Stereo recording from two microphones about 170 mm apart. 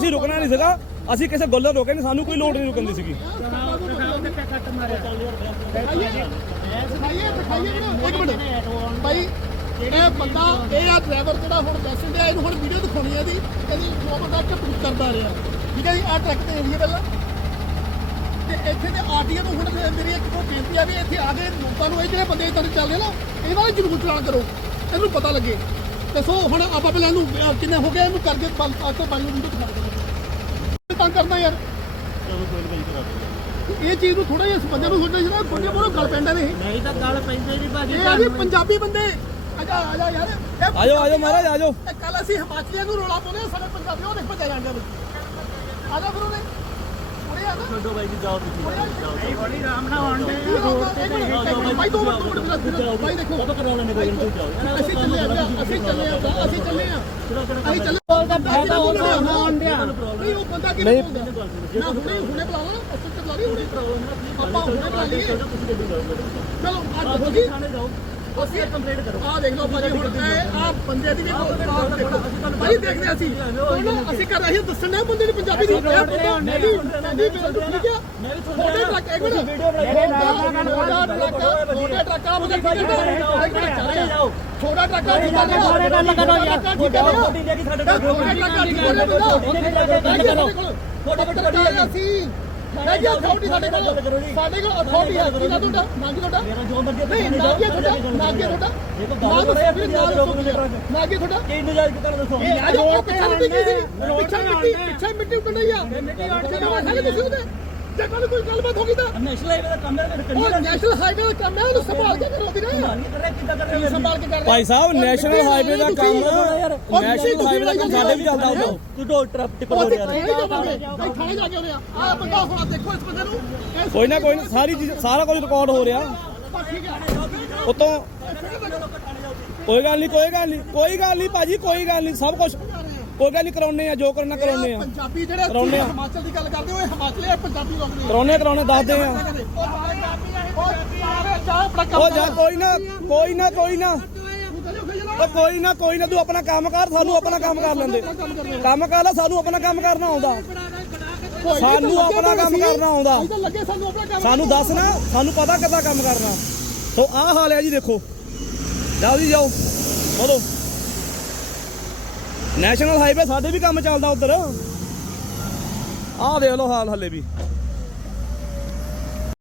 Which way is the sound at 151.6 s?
65° left (ahead or behind).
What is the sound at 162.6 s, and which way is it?
Speech, 55° left (ahead or behind).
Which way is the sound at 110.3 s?
25° left (ahead or behind).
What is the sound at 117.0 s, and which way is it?
Speech, 90° left.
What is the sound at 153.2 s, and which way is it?
Speech, 35° left (ahead or behind).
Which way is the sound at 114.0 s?
70° left (ahead or behind).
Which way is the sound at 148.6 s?
60° left (ahead or behind).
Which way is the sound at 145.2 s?
50° left (ahead or behind).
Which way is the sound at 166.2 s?
30° left (ahead or behind).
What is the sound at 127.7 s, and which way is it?
A man's voice, 50° left (ahead or behind).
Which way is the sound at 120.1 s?
30° left (ahead or behind).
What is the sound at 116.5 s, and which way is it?
Speech, 30° left (ahead or behind).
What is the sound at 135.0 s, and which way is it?
Speech, 25° left (ahead or behind).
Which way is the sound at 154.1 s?
65° left (ahead or behind).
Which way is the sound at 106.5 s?
25° left (ahead or behind).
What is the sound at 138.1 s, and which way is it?
A man's voice, 35° left (ahead or behind).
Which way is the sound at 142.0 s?
50° left (ahead or behind).